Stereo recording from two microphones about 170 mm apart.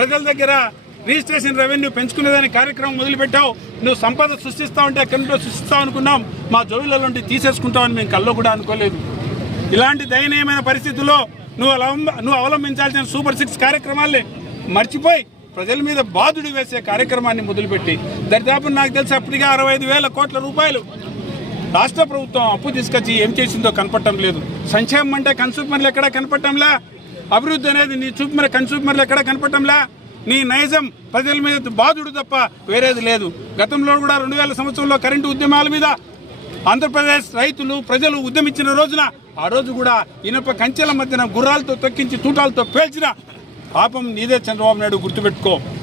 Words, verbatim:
ప్రజల దగ్గర registration revenue పెంచుకునేదాని కార్యక్రమం మొదలుపెట్టావు. నువ్వు సంపద సృష్టిస్తావు అంటే ఎక్కడి నుంచో సృష్టిస్తావు అనుకున్నాం. మా జోబుల నుండి తీసేసుకుంటామని మేము కల్లో కూడా అనుకోలేదు. ఇలాంటి దయనీయమైన పరిస్థితుల్లో నువ్వు నువ్వు అవలంబించాల్సిన సూపర్ సిక్స్ కార్యక్రమాల్ని మర్చిపోయి ప్రజల మీద బాధుడు వేసే కార్యక్రమాన్ని మొదలుపెట్టి దరిదాపు నాకు తెలిసి అప్పటిగా అరవై ఐదు వేల కోట్ల రూపాయలు రాష్ట్ర ప్రభుత్వం అప్పు తీసుకొచ్చి ఏం చేసిందో కనపడటం లేదు. సంక్షేమం అంటే కన్సూమర్లు ఎక్కడా కనపడటంలా, అభివృద్ధి అనేది నీ చూపు మీద కన్సూమర్లు ఎక్కడా కనపడటంలా. నీ నైజం ప్రజల మీద బాధుడు తప్ప వేరేది లేదు. గతంలో కూడా రెండు వేల సంవత్సరంలో కరెంటు ఉద్యమాల మీద ఆంధ్రప్రదేశ్ రైతులు ప్రజలు ఉద్యమించిన రోజున ఆ రోజు కూడా ఇనప కంచెల మధ్యన గుర్రాలతో తొక్కించి తూటాలతో పేల్చిన పాపం నీదే చంద్రబాబు నాయుడు గుర్తుపెట్టుకో.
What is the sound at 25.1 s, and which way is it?
A man's voice, 15° left (ahead or behind).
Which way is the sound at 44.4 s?
30° left (ahead or behind).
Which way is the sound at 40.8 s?
20° left (ahead or behind).